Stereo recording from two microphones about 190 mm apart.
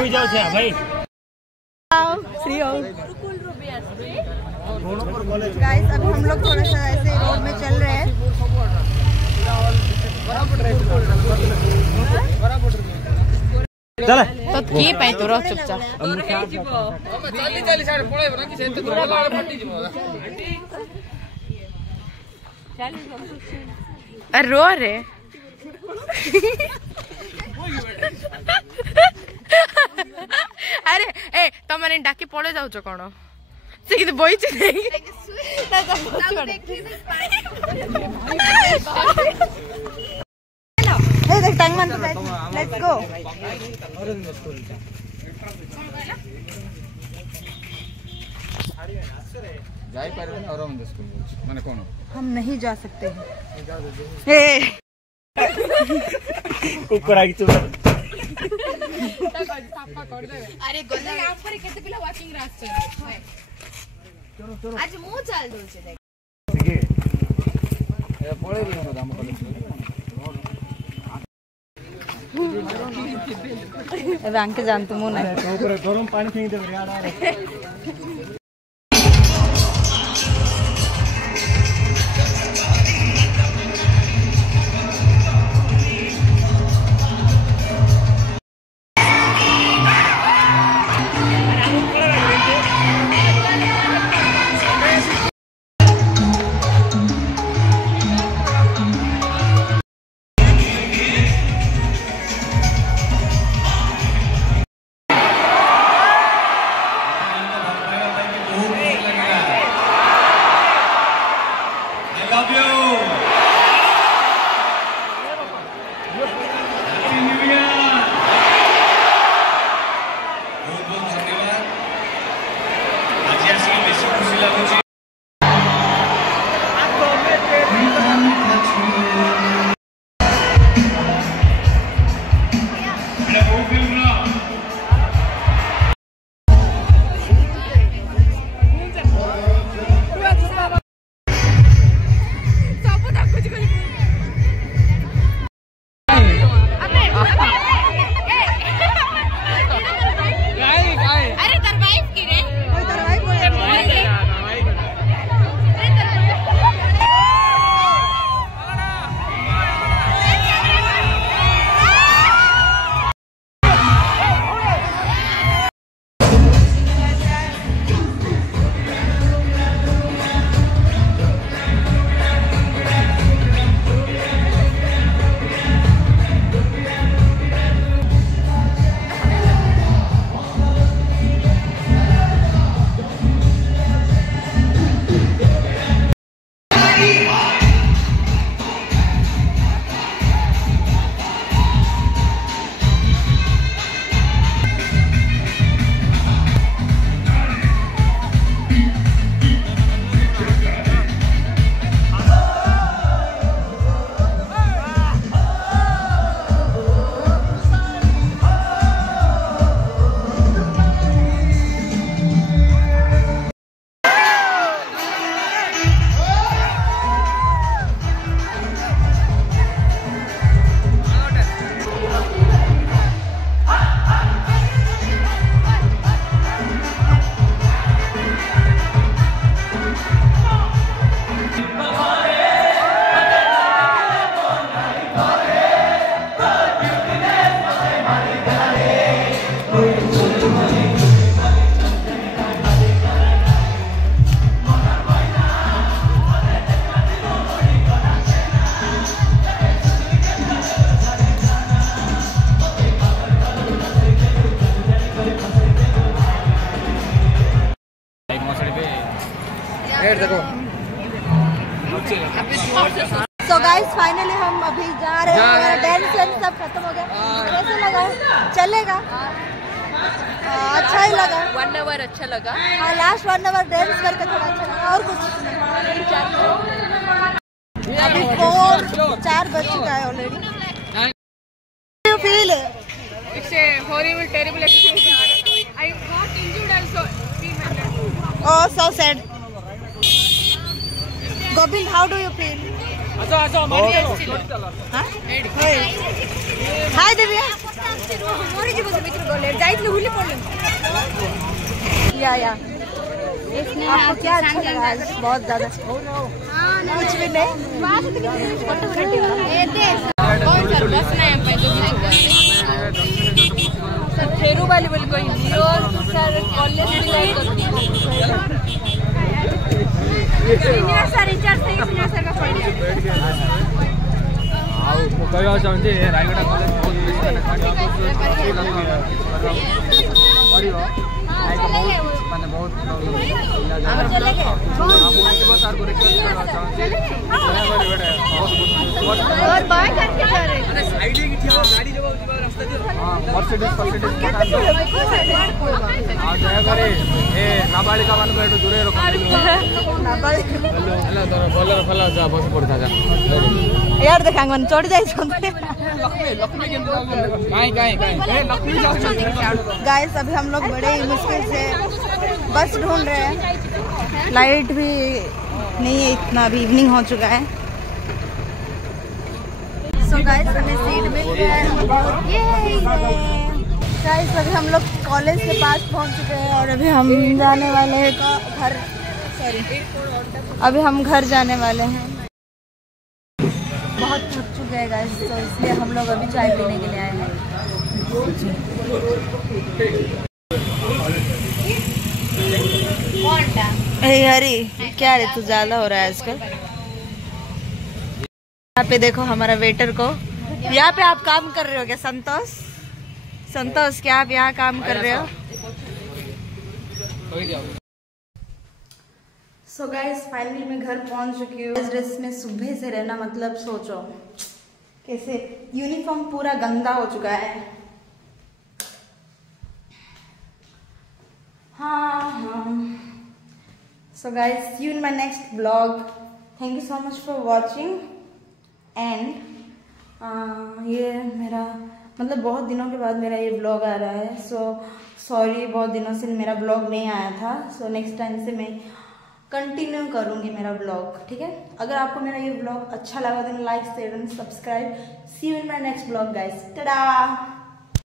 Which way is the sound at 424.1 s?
5° right (ahead or behind).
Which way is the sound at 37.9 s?
10° right (ahead or behind).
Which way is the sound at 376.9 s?
30° right (ahead or behind).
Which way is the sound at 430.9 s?
10° right (ahead or behind).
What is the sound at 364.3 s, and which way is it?
Speech, 10° left (ahead or behind).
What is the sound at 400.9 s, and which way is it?
A woman's voice, 5° right (ahead or behind).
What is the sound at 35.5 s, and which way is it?
Speech, 15° left (ahead or behind).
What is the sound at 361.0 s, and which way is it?
Speech, 40° right (ahead or behind).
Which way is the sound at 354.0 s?
Centre (ahead or behind).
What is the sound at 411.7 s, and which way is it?
A woman's voice, centre (ahead or behind).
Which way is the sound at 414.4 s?
5° right (ahead or behind).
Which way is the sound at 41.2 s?
15° right (ahead or behind).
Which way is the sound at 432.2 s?
10° right (ahead or behind).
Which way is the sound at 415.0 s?
10° right (ahead or behind).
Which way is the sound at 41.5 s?
5° right (ahead or behind).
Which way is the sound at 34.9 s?
35° left (ahead or behind).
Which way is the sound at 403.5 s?
Centre (ahead or behind).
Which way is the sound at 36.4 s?
45° left (ahead or behind).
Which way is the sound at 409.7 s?
Centre (ahead or behind).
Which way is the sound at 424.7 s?
10° right (ahead or behind).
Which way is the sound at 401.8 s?
5° right (ahead or behind).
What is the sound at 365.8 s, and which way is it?
Speech, 30° left (ahead or behind).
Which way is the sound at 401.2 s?
20° right (ahead or behind).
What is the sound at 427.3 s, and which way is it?
A man's voice, 15° right (ahead or behind).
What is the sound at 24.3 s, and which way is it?
Speech, 10° right (ahead or behind).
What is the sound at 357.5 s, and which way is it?
Speech, 30° right (ahead or behind).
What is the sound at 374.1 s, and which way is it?
Speech, 5° left (ahead or behind).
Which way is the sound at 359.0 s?
10° left (ahead or behind).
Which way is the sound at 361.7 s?
55° right (ahead or behind).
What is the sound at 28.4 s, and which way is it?
Speech, 5° left (ahead or behind).